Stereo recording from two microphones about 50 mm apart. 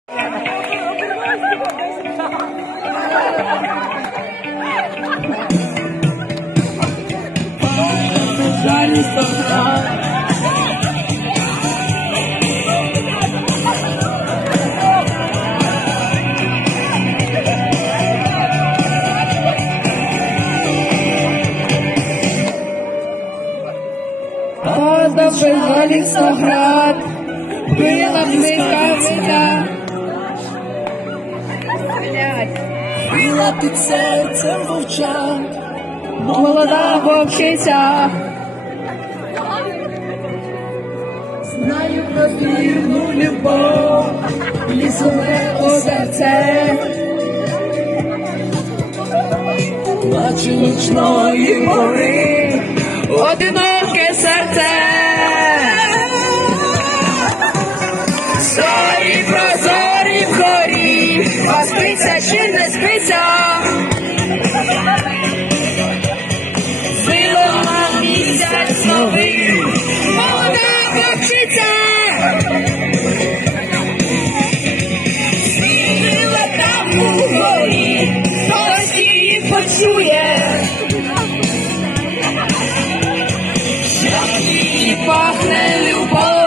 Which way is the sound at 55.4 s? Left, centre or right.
Right.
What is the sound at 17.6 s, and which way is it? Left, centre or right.
Music, left.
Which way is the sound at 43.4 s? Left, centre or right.
Left.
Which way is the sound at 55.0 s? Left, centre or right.
Right.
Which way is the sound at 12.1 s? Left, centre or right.
Left.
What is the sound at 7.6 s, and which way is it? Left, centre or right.
Music, left.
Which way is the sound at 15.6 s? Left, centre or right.
Left.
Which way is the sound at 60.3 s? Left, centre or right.
Right.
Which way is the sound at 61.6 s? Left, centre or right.
Right.